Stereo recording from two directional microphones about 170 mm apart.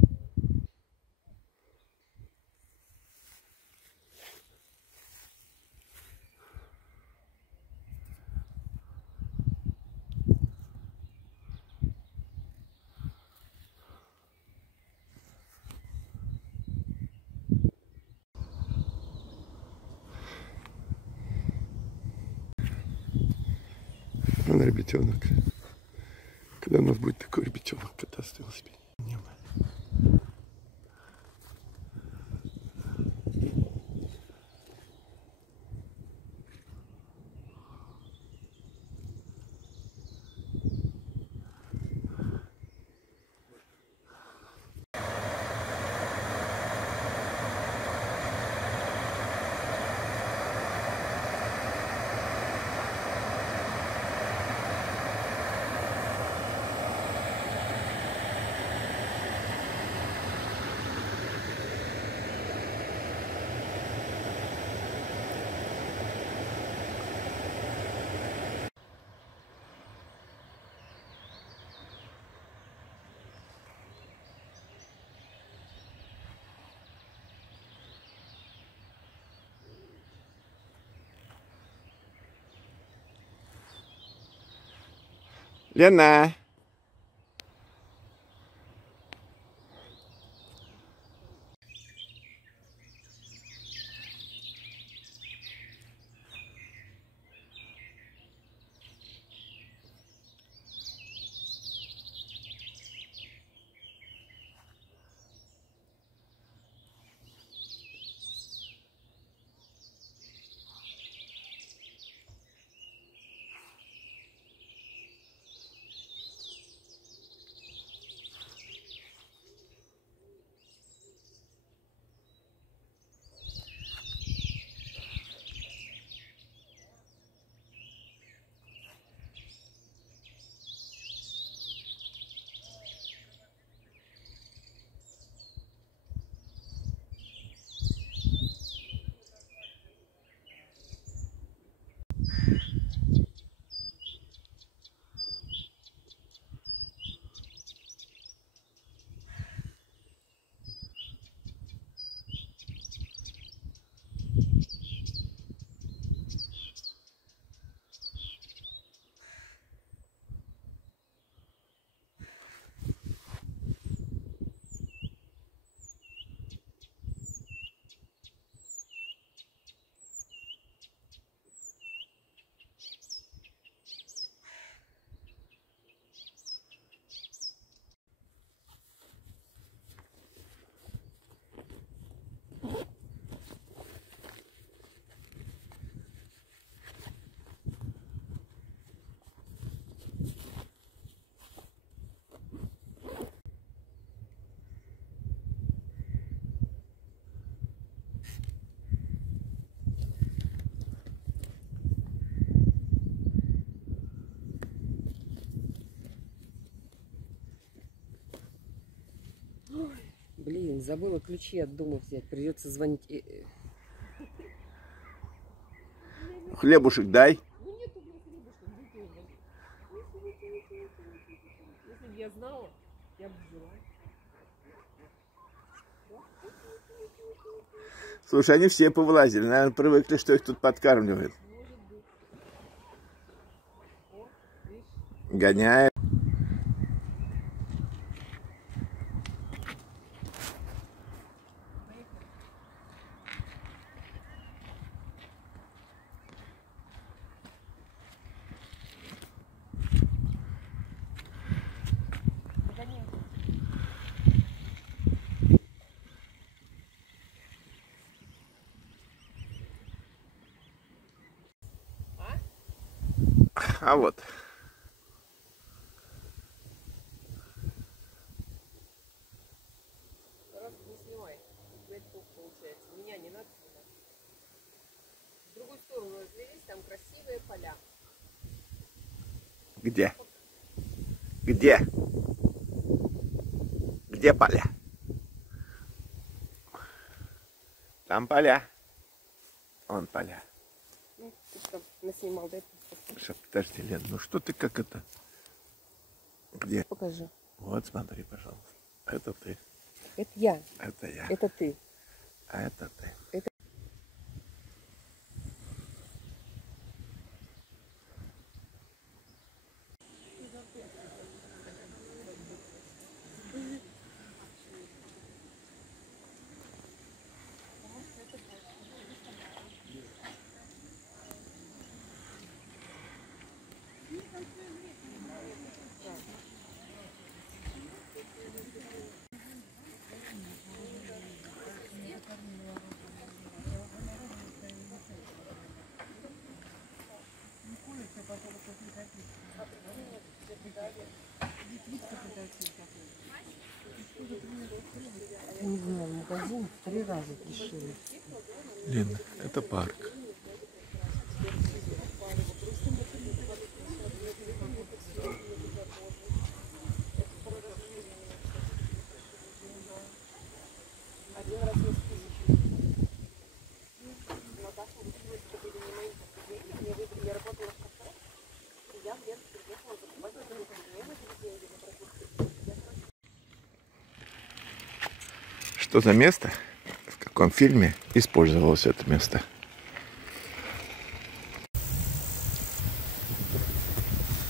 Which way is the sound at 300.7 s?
Centre (ahead or behind).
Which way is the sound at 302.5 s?
20° right (ahead or behind).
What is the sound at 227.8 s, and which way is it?
Speech, 15° left (ahead or behind).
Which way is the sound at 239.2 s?
Centre (ahead or behind).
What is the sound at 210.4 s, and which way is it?
Speech, 65° right (ahead or behind).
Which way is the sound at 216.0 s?
15° left (ahead or behind).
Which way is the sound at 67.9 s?
50° right (ahead or behind).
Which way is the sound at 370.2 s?
5° right (ahead or behind).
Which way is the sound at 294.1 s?
10° right (ahead or behind).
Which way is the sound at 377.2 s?
20° right (ahead or behind).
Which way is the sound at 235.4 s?
15° left (ahead or behind).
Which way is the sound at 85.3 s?
Centre (ahead or behind).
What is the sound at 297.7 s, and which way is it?
Speech, 15° right (ahead or behind).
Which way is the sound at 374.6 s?
5° left (ahead or behind).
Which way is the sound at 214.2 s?
Centre (ahead or behind).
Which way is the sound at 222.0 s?
Centre (ahead or behind).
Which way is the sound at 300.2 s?
20° left (ahead or behind).